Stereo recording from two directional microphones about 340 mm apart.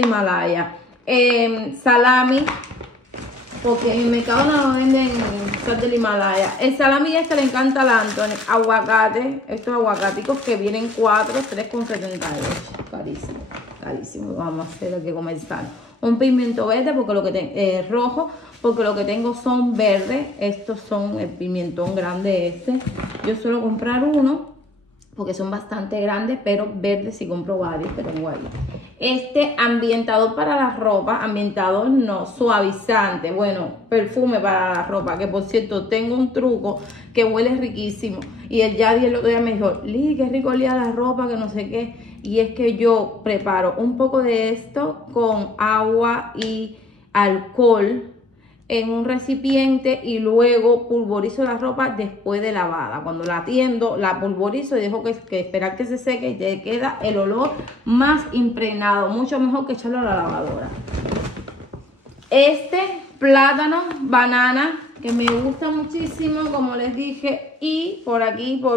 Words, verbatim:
Himalaya. Eh, salami, porque en el mercado no lo venden sal del Himalaya. El salami es que le encanta a la Anthony. Aguacate, estos aguacaticos que vienen cuatro, tres con setenta y ocho. Carísimo, carísimo. Vamos a hacer que comer sal. Un pimiento verde, porque lo que tengo es eh, rojo, porque lo que tengo son verdes. Estos son el pimentón grande este. Yo suelo comprar uno, porque son bastante grandes, pero verdes sí compro varios que tengo ahí. Este ambientador para la ropa, ambientador no, suavizante, bueno, perfume para la ropa, que por cierto tengo un truco que huele riquísimo. Y el Yadi el otro día me dijo, Lili, qué rico olía la ropa, que no sé qué. Y es que yo preparo un poco de esto con agua y alcohol en un recipiente y luego pulverizo la ropa después de lavada. Cuando la tiendo, la pulverizo y dejo que, que esperar que se seque y te queda el olor más impregnado, mucho mejor que echarlo a la lavadora. Este plátano, banana, que me gusta muchísimo, como les dije, y por aquí, por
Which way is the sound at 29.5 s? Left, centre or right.
Centre.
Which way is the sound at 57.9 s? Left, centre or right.
Centre.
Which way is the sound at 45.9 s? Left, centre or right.
Centre.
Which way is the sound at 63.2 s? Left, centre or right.
Centre.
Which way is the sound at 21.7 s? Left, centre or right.
Centre.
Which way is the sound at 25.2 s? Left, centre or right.
Centre.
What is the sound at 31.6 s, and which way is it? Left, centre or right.
Speech, centre.